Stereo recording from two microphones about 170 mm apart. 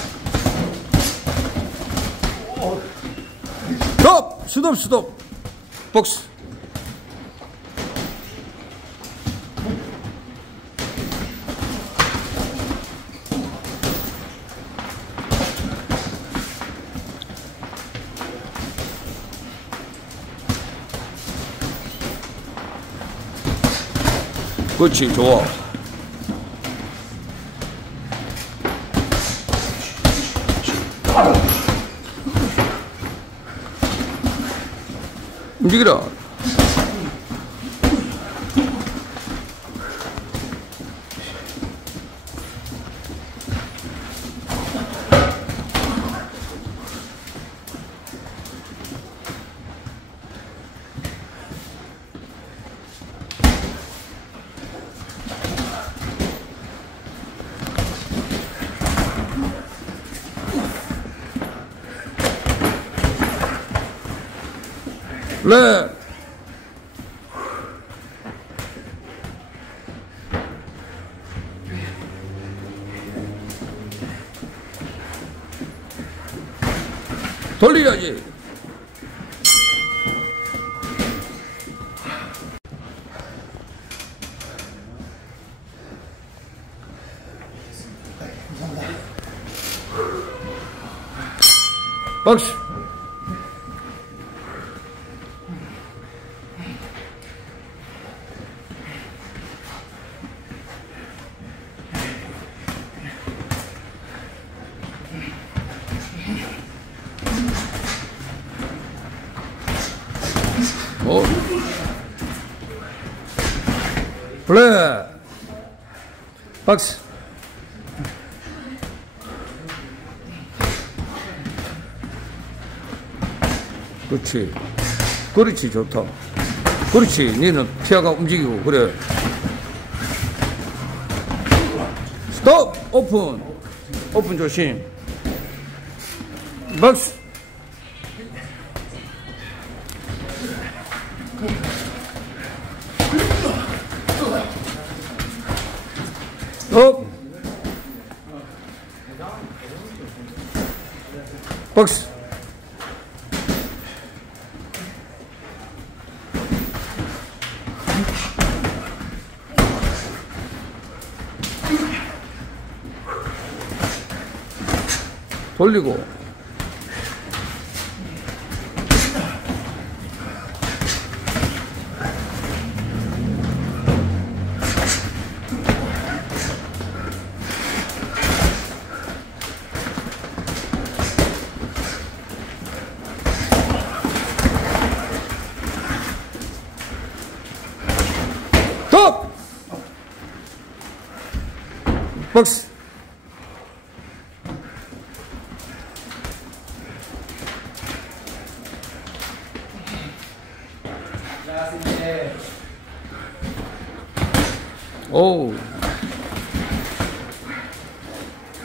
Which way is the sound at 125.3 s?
25° right (ahead or behind).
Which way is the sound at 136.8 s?
10° right (ahead or behind).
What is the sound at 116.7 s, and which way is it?
Speech, 20° right (ahead or behind).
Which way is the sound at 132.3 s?
25° right (ahead or behind).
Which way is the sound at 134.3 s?
20° right (ahead or behind).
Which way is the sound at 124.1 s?
25° right (ahead or behind).